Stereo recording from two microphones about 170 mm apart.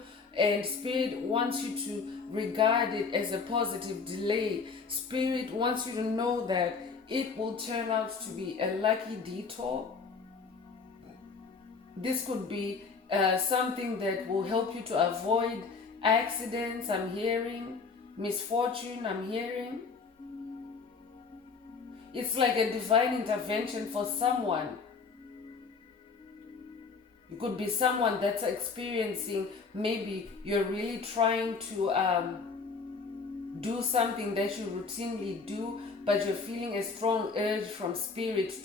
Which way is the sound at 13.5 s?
30° right (ahead or behind).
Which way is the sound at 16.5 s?
30° right (ahead or behind).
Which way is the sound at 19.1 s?
30° right (ahead or behind).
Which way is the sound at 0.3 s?
30° right (ahead or behind).